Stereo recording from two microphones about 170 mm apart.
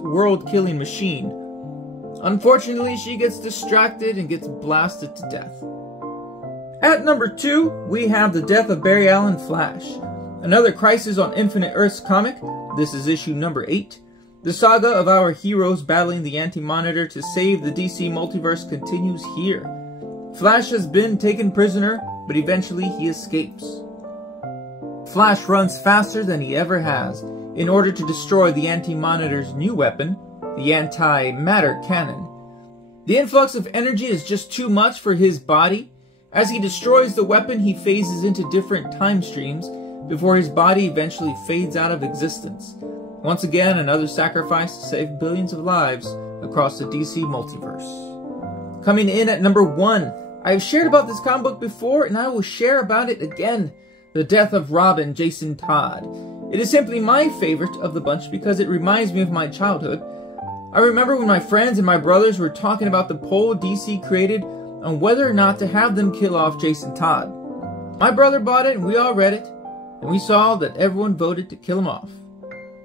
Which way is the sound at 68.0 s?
25° left (ahead or behind).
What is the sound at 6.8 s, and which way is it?
Speech, 20° left (ahead or behind).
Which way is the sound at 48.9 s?
25° left (ahead or behind).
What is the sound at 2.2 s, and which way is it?
Speech, 40° left (ahead or behind).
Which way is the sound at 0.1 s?
40° left (ahead or behind).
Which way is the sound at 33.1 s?
30° left (ahead or behind).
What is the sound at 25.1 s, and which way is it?
Speech, 20° left (ahead or behind).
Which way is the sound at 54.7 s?
30° left (ahead or behind).